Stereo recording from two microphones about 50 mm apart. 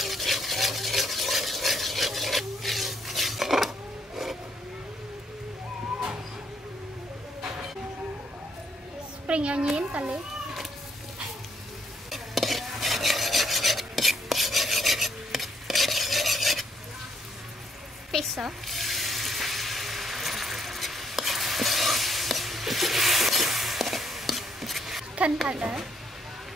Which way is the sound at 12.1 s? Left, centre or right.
Centre.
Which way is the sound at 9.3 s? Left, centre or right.
Right.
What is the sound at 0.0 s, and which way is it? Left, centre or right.
Stir, centre.